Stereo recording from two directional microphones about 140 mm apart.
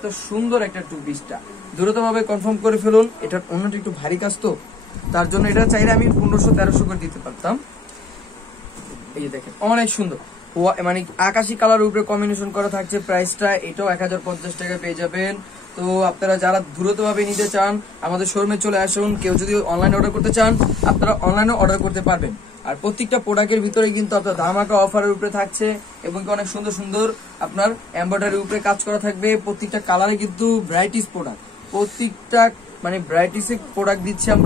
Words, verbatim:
তো সুন্দর একটা টু পিসটা দ্রুতভাবে কনফার্ম করে ফেলুন। এটার অন্যটা একটু ভারী কাজ তো, তার জন্য এটা চাইলে আমি পনেরোশো তেরোশো করে দিতে পারতাম। এই দেখেন অনেক সুন্দর, মানে আকাশি কালার উপরে কম্বিনেশন করা থাকছে। প্রাইসটা এটাও এক হাজার পঞ্চাশ টাকা পেয়ে যাবেন। তো আপনারা যারা দ্রুতভাবে নিতে চান আমাদের শোরুমে চলে আসুন। কেউ যদি অনলাইনে অর্ডার করতে চান আপনারা অনলাইনে অর্ডার করতে পারবেন। আর প্রত্যেকটা প্রোডাক্টের ভিতরে কিন্তু আপনার ধামাকা অফারের উপরে থাকছে এবং অনেক সুন্দর সুন্দর আপনার এমব্রয়ডারি উপরে কাজ করা থাকবে। প্রত্যেকটা কালারে কিন্তু ভ্যারাইটিস প্রোডাক্ট, প্রত্যেকটা মানে ভ্যারাইটিস প্রোডাক্ট দিচ্ছে আমরা।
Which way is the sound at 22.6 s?
45° left (ahead or behind).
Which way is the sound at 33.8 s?
Centre (ahead or behind).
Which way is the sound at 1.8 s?
10° left (ahead or behind).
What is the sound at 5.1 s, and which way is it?
Speech, 25° left (ahead or behind).